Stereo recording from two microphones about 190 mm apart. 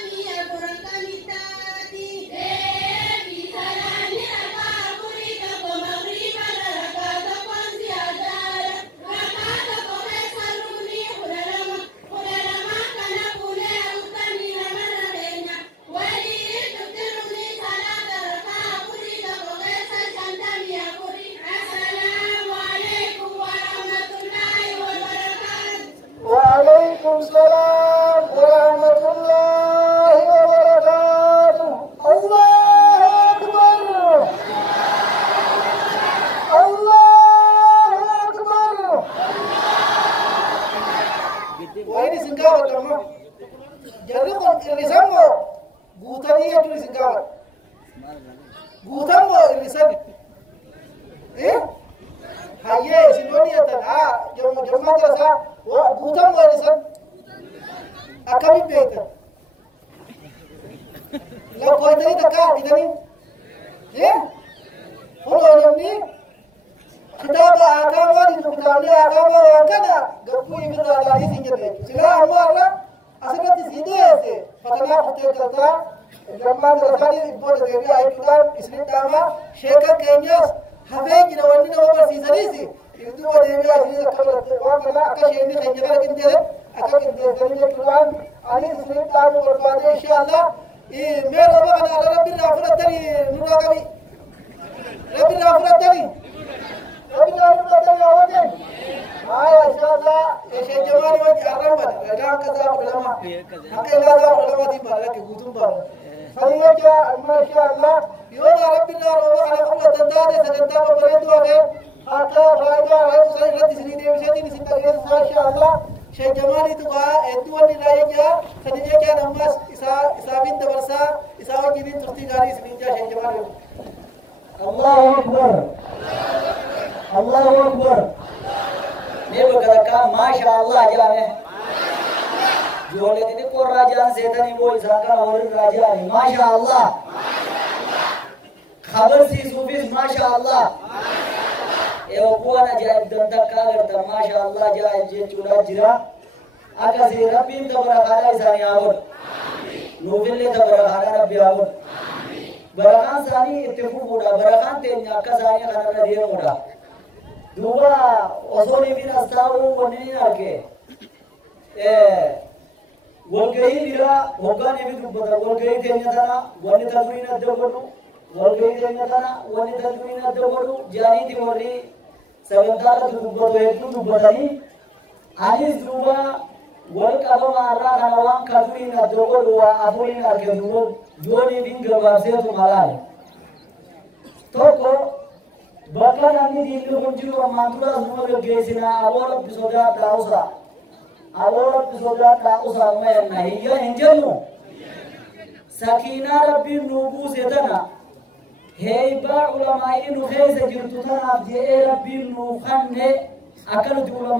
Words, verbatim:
Jarri kun irrisammo guutanii jechuun isin gaafadha. Guutammoo irrisani. Hayyee isin looni jettan jammaa jira isaa guutammoo irrisan akkamiin beektan? Lakkoofitanii takka argitanii kunoo namni kitaaba Ahkaamaa jedhu kitaabni Ahkaamaa waan kana gabbuu ibirraa laalii siin jedhe silaa ammoo irra asirratti sii dhiyeesse fatanaa futee galtaa jammaa jiraatanii ibboota deebi'aa jechuudhaan isin dhaamaa sheekan keenyaas hafee jira wanni nama barsiisaniis ibduuba deebi'aa isinis akka baratte waan kana akka sheenni keenya kana qindeesse akka qindeessanii jechuudhaan anis isin dhaamuu barbaade inshaallah mee rooba kana rabbiirraa fudhattanii nurraa qabi rabbiirraa fudhattanii rabbiirraa fudhattanii hawwate haya inshaallah sheekh jamaal wajji arrambada ragaan kasaa ulama akka ilaalaa ulamaatiin barakee guutuun baara sanii jecha amma inshaallah yoo rabbiirraa rooba kana fudhatan taate sagantaa babbareedduu hafee hatta faayidaa hayatu san irratti isinii deebiseetiin isin dhageessisaa inshaallah sheekh jamaaliitu waa hedduu wanni irraa eegaa sanii jechaan ammas isaafin dabarsaa isaa wajjiniin turtii gaarii isin ijaa sheekh jamaal Allahu Akbar Allahu Akbar Neba kadaka Masha Allah jaane Jole tini korra jaan setani wo isanga aur raja ni Masha Allah Khabar si sufis Masha Allah Ewa kuwana jaib dantakka garta Masha Allah jaib je chula jira Aka si Rabbim tabarakala isani awad Nufille tabarakala Rabbi awad Barakan sani ittifu muda barakan tenya akka sani kanarra deemuudha duuba osoo nimin astaa'uu wanni arge walgahii biraa hoggaan ifi dubbata walgahii teenya tana wanni ta duriin adda godhu walgahii teenya tana wanni ta duriin adda godhu jaaniiti warri sagantaarratti dubbatu hedduu dubbatanii anis duuba wal qabamaarraa kana waan ka duriin adda godhu waa afuriin arge duuba yoonii fin gabaabseetu malaale tokko bakka namni diinni kun jiru ammaan dura asuma gaggeessinaa aboo rabbi sodaadhaa usaa aboo rabbi sodaadhaa usaa amma jenna hiyya hin jennu sakiinaa rabbiin nuu buuse tana heeybaa ulamaa'ii nu keessa jirtu tanaaf je'ee rabbiin nuu kanne akka nuti ulama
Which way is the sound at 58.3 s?
45° left (ahead or behind).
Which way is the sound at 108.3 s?
50° left (ahead or behind).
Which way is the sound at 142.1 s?
55° left (ahead or behind).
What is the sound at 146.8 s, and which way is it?
A man's voice, 55° left (ahead or behind).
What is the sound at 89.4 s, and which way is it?
A man's voice, 45° left (ahead or behind).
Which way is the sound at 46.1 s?
50° left (ahead or behind).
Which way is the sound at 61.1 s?
45° left (ahead or behind).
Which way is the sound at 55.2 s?
45° left (ahead or behind).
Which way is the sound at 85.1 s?
45° left (ahead or behind).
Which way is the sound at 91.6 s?
45° left (ahead or behind).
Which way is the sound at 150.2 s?
55° left (ahead or behind).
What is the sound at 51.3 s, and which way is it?
Speech, 50° left (ahead or behind).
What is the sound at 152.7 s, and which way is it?
A man's voice, 55° left (ahead or behind).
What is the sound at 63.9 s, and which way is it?
A man's voice, 45° left (ahead or behind).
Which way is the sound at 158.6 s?
50° left (ahead or behind).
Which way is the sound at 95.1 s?
45° left (ahead or behind).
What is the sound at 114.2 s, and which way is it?
A man's voice, 45° left (ahead or behind).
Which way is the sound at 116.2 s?
50° left (ahead or behind).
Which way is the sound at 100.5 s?
50° left (ahead or behind).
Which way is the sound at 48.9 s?
50° left (ahead or behind).